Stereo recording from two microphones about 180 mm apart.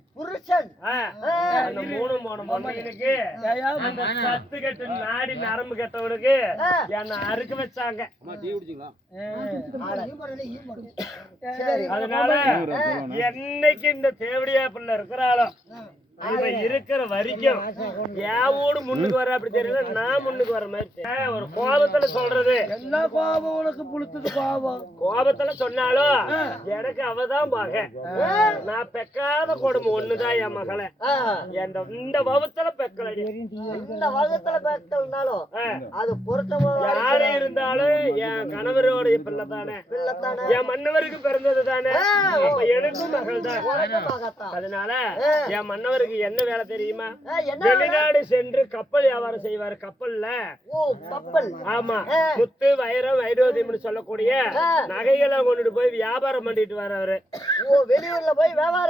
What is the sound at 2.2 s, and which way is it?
A man's voice, 20° left (ahead or behind).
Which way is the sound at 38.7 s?
5° right (ahead or behind).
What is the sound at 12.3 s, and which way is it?
Speech, 15° left (ahead or behind).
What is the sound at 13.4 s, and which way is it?
Speech, 5° right (ahead or behind).